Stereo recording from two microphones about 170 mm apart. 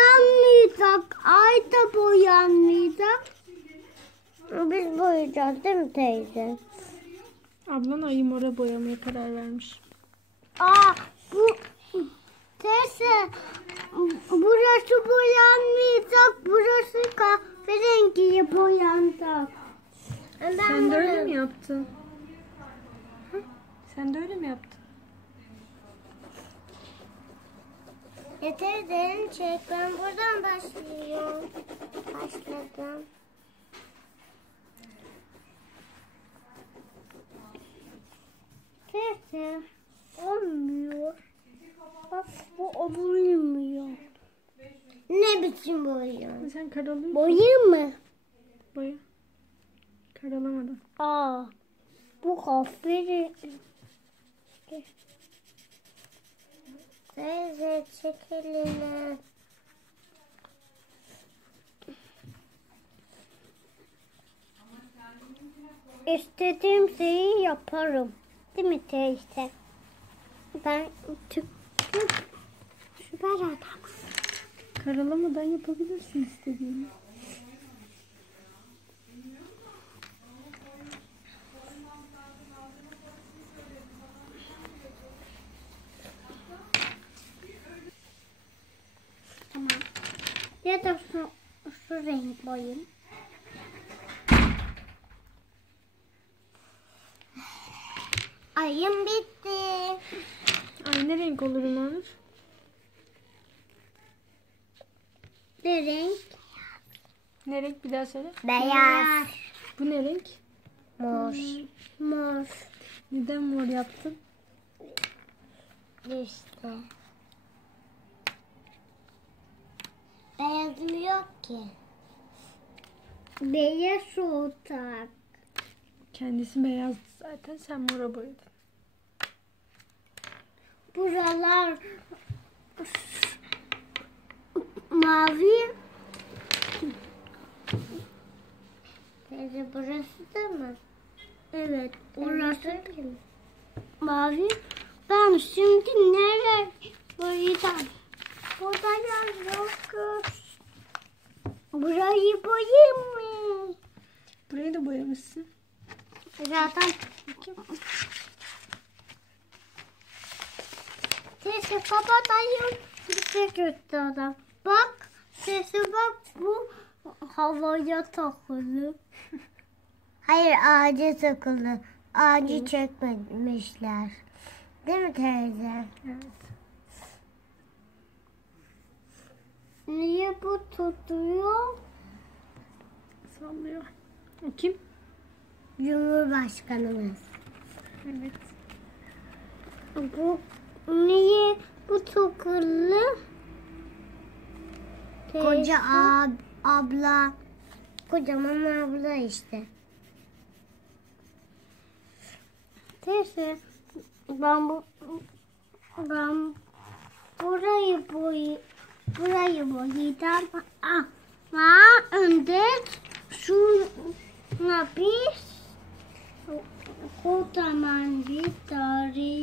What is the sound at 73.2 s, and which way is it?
Speech, centre (ahead or behind).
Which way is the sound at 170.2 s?
65° right (ahead or behind).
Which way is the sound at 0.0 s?
55° left (ahead or behind).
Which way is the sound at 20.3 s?
70° right (ahead or behind).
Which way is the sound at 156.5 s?
15° right (ahead or behind).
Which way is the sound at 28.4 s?
65° right (ahead or behind).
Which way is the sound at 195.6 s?
70° right (ahead or behind).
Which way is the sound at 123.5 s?
50° left (ahead or behind).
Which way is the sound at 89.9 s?
30° left (ahead or behind).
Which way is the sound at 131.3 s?
45° left (ahead or behind).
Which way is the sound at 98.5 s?
10° right (ahead or behind).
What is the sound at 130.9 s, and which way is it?
A child's voice, 50° left (ahead or behind).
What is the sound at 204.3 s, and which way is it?
Speech, 30° left (ahead or behind).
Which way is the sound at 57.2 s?
60° right (ahead or behind).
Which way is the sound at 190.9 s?
15° left (ahead or behind).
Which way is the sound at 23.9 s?
20° right (ahead or behind).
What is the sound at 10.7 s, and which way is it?
A child's voice, centre (ahead or behind).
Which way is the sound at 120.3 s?
35° right (ahead or behind).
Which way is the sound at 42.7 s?
Centre (ahead or behind).